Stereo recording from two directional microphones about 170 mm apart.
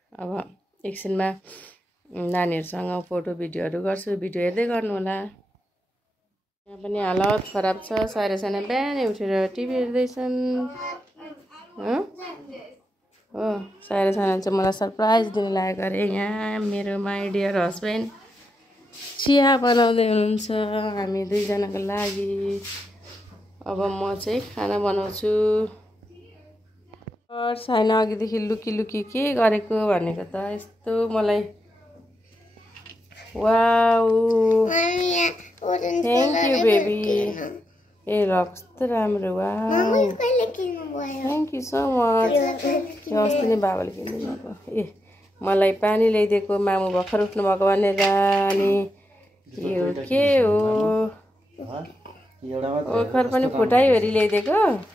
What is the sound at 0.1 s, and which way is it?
Speech, 5° left (ahead or behind).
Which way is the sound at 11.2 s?
5° left (ahead or behind).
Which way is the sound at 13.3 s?
Centre (ahead or behind).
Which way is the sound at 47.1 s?
15° left (ahead or behind).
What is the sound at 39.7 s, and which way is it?
A child's voice, 50° left (ahead or behind).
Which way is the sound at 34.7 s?
50° left (ahead or behind).